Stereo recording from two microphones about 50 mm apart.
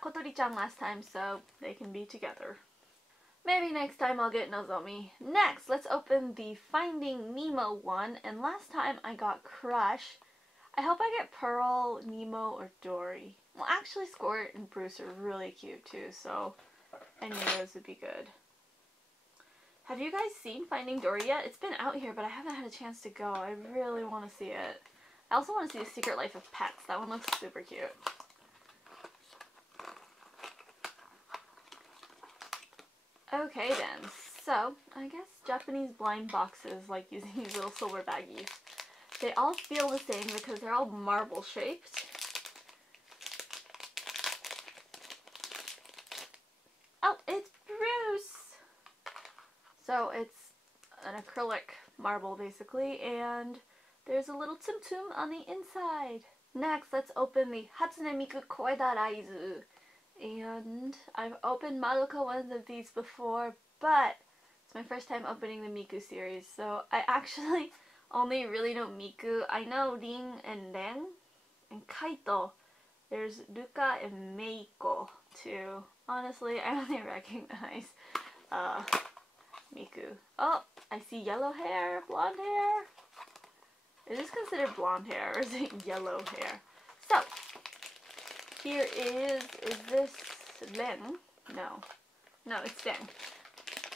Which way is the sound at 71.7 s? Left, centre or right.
Centre.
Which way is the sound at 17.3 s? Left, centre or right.
Left.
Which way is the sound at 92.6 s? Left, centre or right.
Centre.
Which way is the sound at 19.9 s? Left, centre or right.
Centre.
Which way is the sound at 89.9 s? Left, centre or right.
Centre.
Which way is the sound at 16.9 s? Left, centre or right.
Centre.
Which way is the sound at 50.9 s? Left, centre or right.
Centre.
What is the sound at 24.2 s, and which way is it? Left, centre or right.
Speech, centre.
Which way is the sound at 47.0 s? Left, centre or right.
Centre.